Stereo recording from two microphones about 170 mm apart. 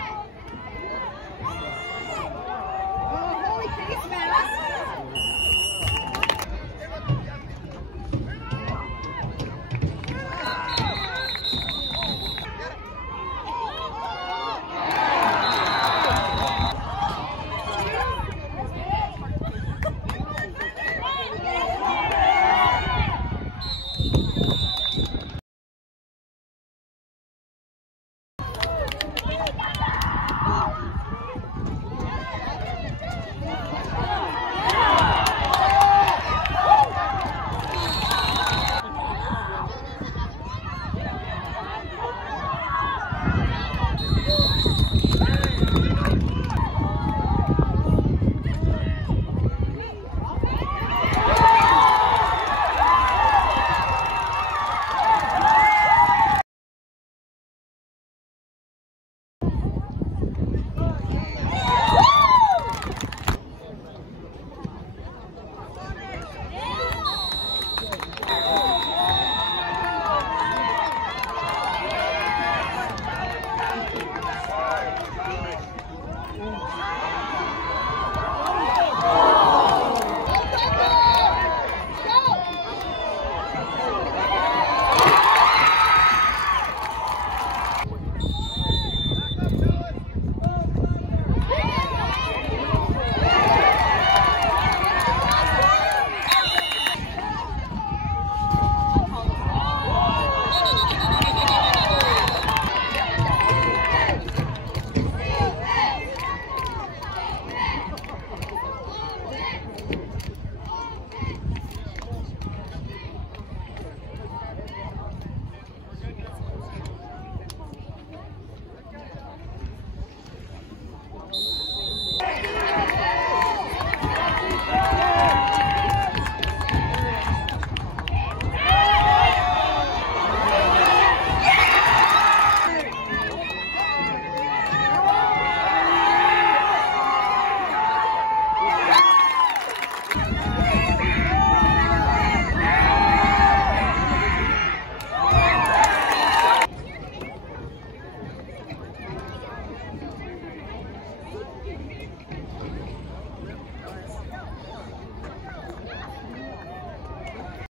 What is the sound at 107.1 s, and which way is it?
Crowd, 60° left (ahead or behind).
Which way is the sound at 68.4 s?
55° left (ahead or behind).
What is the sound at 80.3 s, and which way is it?
Run, 65° left (ahead or behind).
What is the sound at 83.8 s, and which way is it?
Run, 65° left (ahead or behind).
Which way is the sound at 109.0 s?
65° left (ahead or behind).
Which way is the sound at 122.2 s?
60° left (ahead or behind).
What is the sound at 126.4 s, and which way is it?
Run, 45° left (ahead or behind).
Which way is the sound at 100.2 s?
40° left (ahead or behind).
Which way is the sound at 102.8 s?
55° left (ahead or behind).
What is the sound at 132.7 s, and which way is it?
Run, 65° left (ahead or behind).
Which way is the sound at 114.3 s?
60° left (ahead or behind).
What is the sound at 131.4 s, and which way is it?
Crowd, 65° left (ahead or behind).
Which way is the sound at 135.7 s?
65° left (ahead or behind).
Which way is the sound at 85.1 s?
70° left (ahead or behind).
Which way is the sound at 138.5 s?
65° left (ahead or behind).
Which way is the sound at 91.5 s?
65° left (ahead or behind).